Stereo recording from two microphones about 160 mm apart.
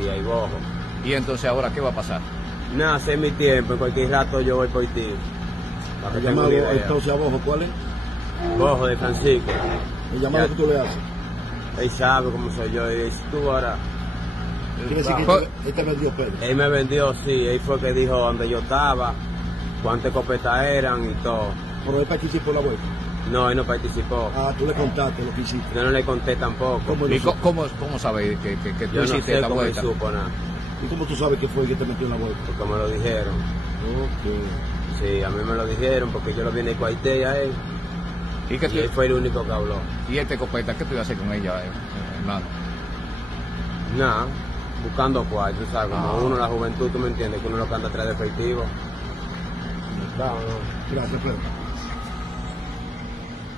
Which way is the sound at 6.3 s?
40° right (ahead or behind).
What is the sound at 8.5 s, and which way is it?
Speech, 10° right (ahead or behind).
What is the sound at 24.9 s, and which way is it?
Speech, 45° right (ahead or behind).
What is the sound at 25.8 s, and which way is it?
Speech, 10° right (ahead or behind).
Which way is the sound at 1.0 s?
Centre (ahead or behind).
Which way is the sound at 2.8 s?
15° right (ahead or behind).